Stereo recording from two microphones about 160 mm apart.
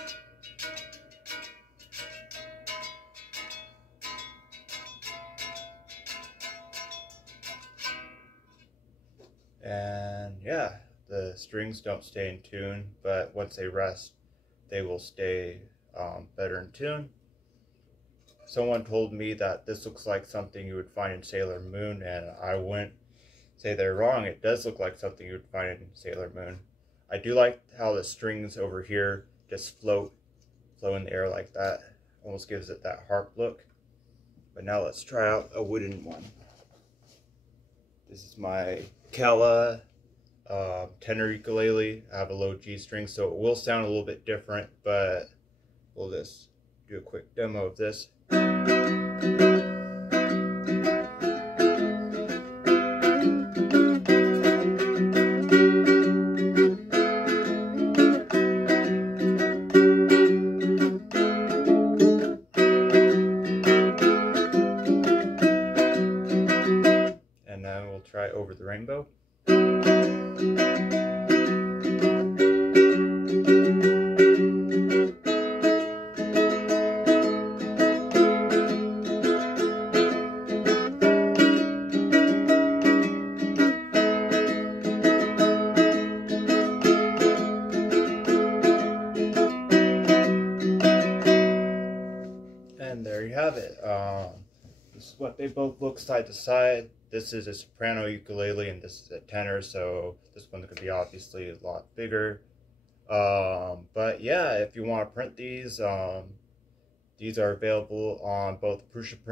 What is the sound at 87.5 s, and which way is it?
Music, 60° right (ahead or behind).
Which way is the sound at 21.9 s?
5° right (ahead or behind).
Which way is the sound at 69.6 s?
55° right (ahead or behind).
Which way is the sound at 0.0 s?
65° right (ahead or behind).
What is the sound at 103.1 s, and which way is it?
Speech, 5° right (ahead or behind).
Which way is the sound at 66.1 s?
55° right (ahead or behind).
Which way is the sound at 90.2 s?
55° right (ahead or behind).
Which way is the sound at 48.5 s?
45° right (ahead or behind).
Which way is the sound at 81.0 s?
55° right (ahead or behind).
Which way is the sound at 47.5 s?
5° right (ahead or behind).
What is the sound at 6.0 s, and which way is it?
Music, 60° right (ahead or behind).